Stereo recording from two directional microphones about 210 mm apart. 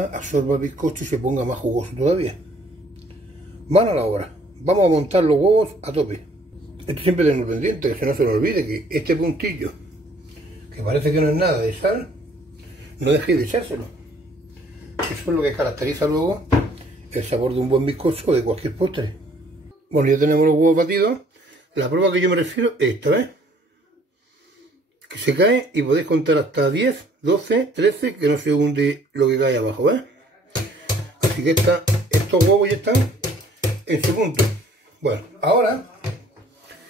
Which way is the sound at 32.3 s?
55° right (ahead or behind).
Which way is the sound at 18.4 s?
25° right (ahead or behind).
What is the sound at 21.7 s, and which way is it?
Speech, 60° right (ahead or behind).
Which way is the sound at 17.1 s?
30° right (ahead or behind).